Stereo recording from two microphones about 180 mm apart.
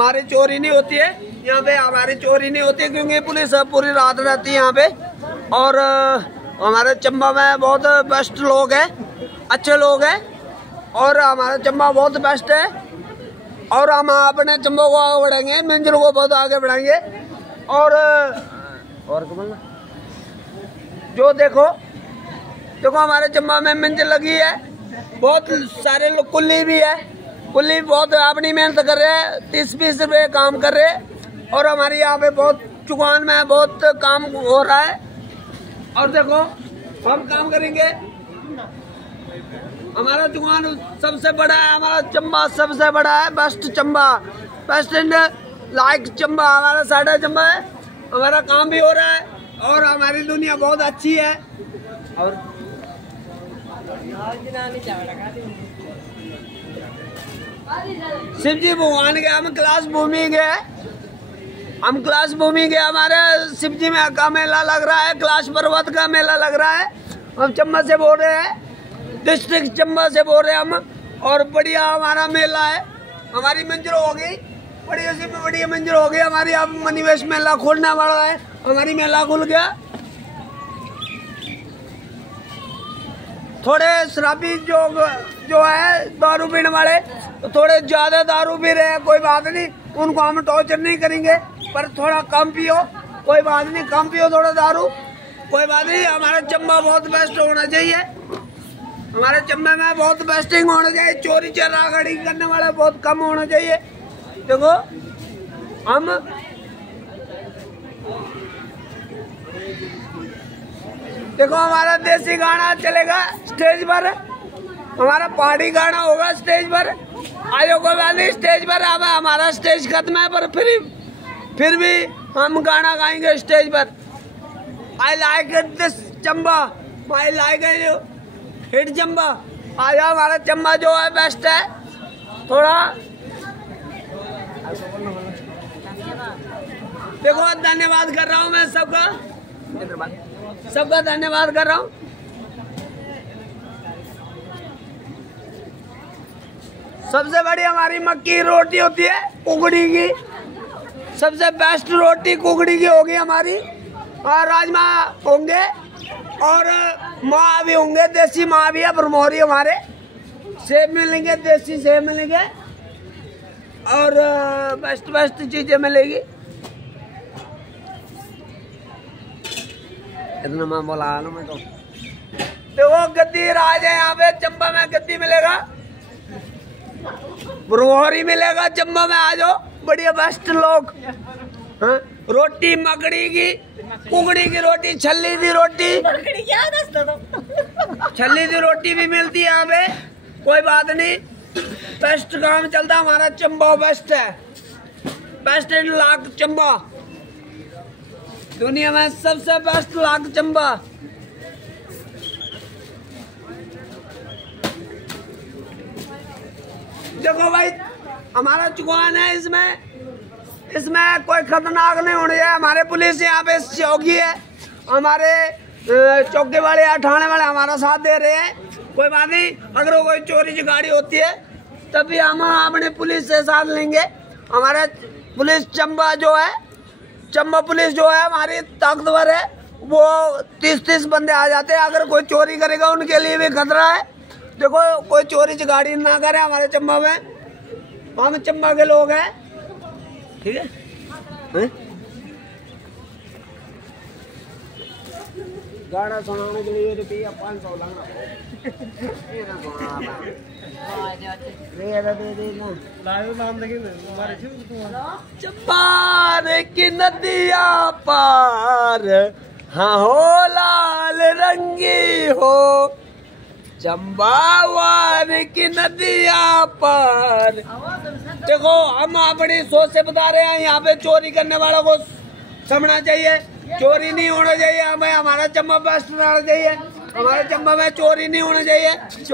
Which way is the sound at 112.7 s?
10° right (ahead or behind).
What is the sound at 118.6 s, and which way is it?
Speech, 15° right (ahead or behind).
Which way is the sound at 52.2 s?
60° left (ahead or behind).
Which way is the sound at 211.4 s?
10° right (ahead or behind).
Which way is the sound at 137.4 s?
80° right.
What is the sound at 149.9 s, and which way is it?
A man's voice, 10° left (ahead or behind).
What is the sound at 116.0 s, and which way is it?
Speech, 5° left (ahead or behind).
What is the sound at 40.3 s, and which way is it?
A man's voice, 60° left (ahead or behind).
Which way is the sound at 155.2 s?
20° right (ahead or behind).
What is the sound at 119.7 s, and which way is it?
Speech, 20° right (ahead or behind).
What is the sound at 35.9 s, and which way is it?
Speech, 60° right (ahead or behind).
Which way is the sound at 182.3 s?
45° right (ahead or behind).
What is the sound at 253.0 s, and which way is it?
A man's voice, 60° right (ahead or behind).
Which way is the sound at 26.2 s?
25° right (ahead or behind).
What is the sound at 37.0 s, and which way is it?
A man's voice, 45° right (ahead or behind).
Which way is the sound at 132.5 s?
10° right (ahead or behind).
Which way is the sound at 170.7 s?
5° right (ahead or behind).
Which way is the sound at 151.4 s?
20° right (ahead or behind).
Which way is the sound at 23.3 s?
10° right (ahead or behind).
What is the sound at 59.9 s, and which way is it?
Speech, 10° left (ahead or behind).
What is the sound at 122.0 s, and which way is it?
A man's voice, 15° right (ahead or behind).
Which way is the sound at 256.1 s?
10° right (ahead or behind).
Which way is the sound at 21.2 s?
5° right (ahead or behind).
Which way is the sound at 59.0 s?
60° left (ahead or behind).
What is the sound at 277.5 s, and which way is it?
Speech, 55° right (ahead or behind).